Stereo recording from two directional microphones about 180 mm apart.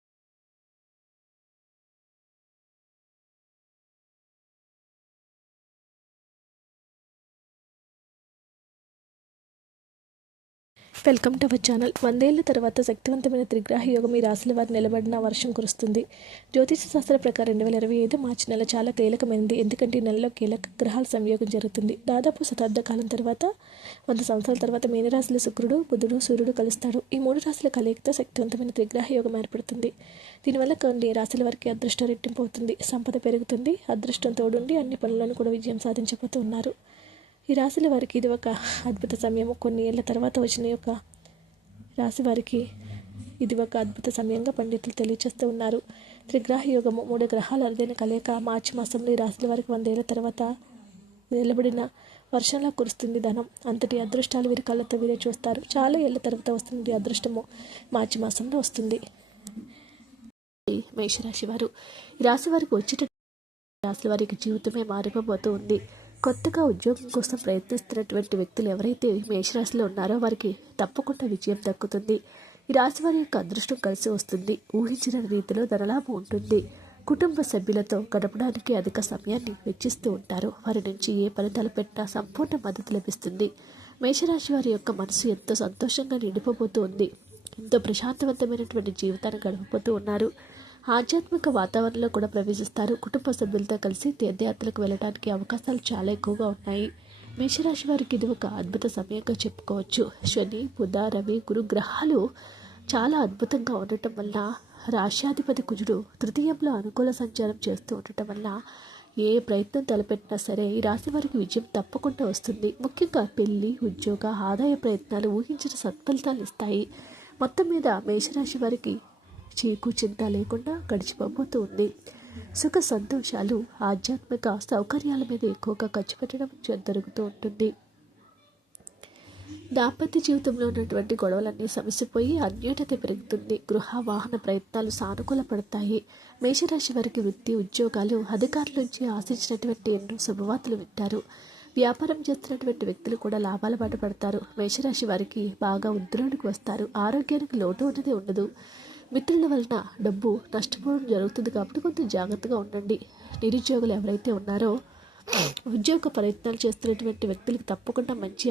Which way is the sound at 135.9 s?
20° right (ahead or behind).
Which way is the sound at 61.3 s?
35° right (ahead or behind).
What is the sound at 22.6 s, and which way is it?
Speech, 30° right (ahead or behind).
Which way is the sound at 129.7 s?
25° right (ahead or behind).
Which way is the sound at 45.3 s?
30° right (ahead or behind).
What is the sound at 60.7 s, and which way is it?
Speech, 20° right (ahead or behind).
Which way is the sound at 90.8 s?
25° right (ahead or behind).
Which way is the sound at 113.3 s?
20° right (ahead or behind).